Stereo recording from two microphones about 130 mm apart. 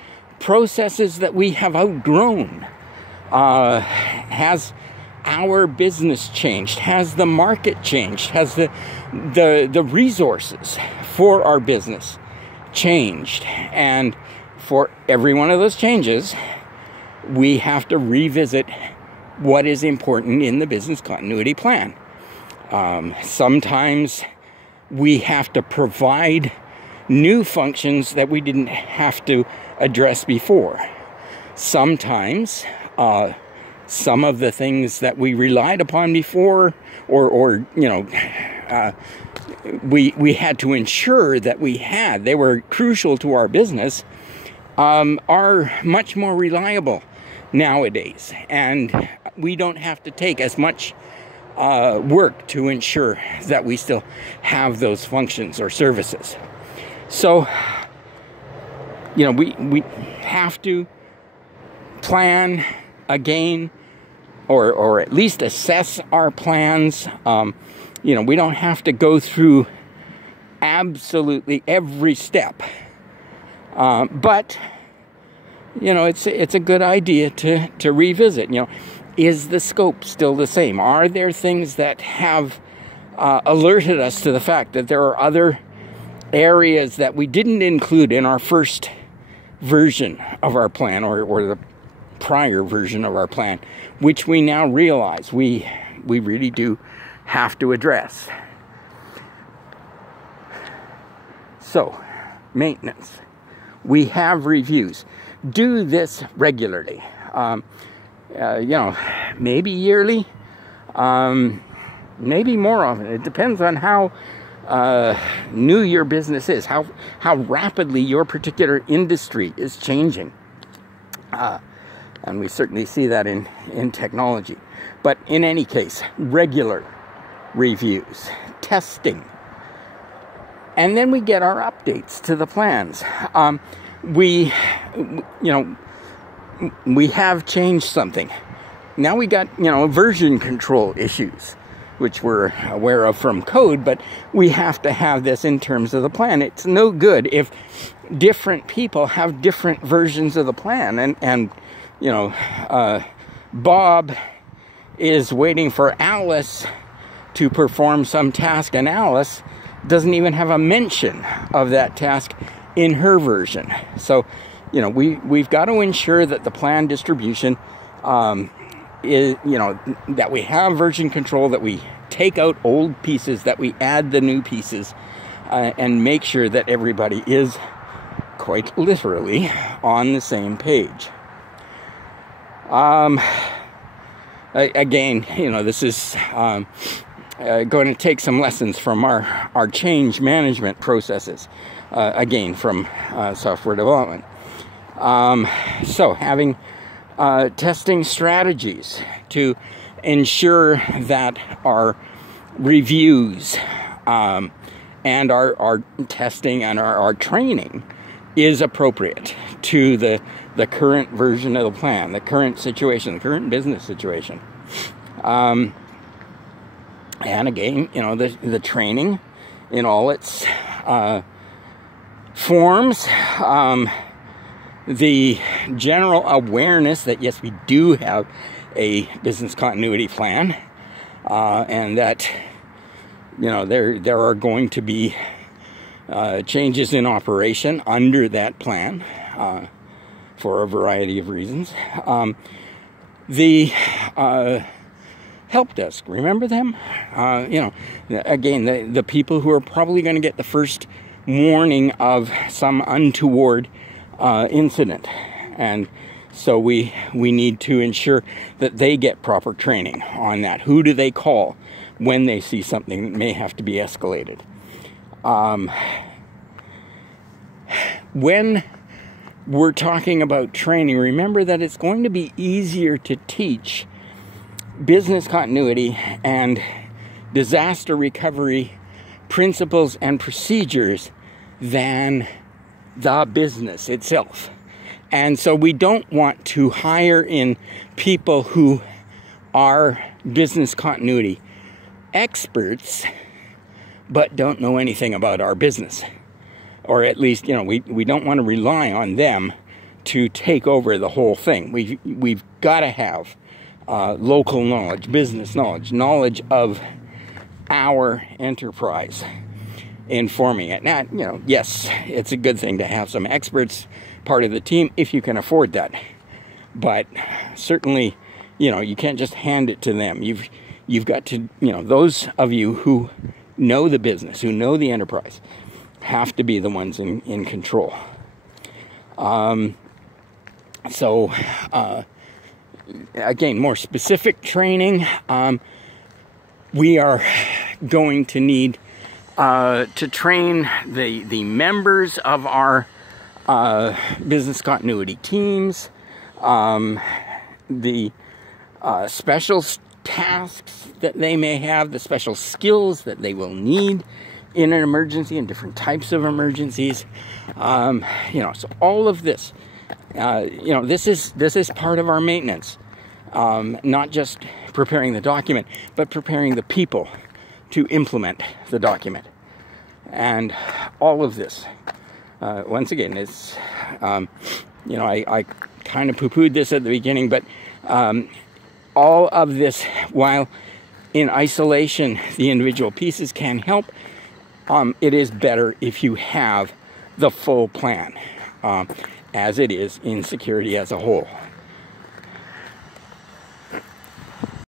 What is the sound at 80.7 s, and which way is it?
Speech, 55° right (ahead or behind).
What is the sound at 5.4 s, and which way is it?
Speech, 50° right (ahead or behind).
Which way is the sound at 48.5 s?
65° right (ahead or behind).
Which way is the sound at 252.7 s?
60° right (ahead or behind).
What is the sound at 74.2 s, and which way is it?
Speech, 30° right (ahead or behind).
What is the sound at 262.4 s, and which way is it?
Speech, 40° right (ahead or behind).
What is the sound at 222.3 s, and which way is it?
Speech, 45° right (ahead or behind).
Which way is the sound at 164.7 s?
30° right (ahead or behind).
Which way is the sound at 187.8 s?
55° right (ahead or behind).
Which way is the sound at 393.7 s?
90° left.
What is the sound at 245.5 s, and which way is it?
Speech, 50° right (ahead or behind).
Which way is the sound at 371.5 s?
40° right (ahead or behind).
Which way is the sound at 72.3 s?
55° right (ahead or behind).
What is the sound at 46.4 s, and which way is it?
Speech, 80° right.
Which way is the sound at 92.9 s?
55° right (ahead or behind).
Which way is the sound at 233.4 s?
45° right (ahead or behind).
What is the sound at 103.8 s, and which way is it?
Speech, 20° right (ahead or behind).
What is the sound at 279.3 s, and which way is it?
Speech, 55° right (ahead or behind).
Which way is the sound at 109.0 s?
15° right (ahead or behind).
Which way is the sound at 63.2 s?
40° right (ahead or behind).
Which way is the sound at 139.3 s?
35° right (ahead or behind).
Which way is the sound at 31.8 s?
90° right.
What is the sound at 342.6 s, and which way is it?
Speech, 10° right (ahead or behind).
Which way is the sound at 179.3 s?
50° right (ahead or behind).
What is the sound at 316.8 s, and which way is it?
Speech, 55° right (ahead or behind).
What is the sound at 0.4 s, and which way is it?
Speech, 40° right (ahead or behind).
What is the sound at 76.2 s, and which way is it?
Speech, 35° right (ahead or behind).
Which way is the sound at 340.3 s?
15° left (ahead or behind).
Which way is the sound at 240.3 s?
40° right (ahead or behind).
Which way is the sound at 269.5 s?
50° right (ahead or behind).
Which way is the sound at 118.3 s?
25° right (ahead or behind).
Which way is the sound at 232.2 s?
55° right (ahead or behind).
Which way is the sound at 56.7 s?
45° right (ahead or behind).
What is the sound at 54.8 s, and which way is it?
Speech, 90° right.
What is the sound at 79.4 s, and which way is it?
Speech, 40° right (ahead or behind).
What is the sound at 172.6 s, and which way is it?
Speech, 35° right (ahead or behind).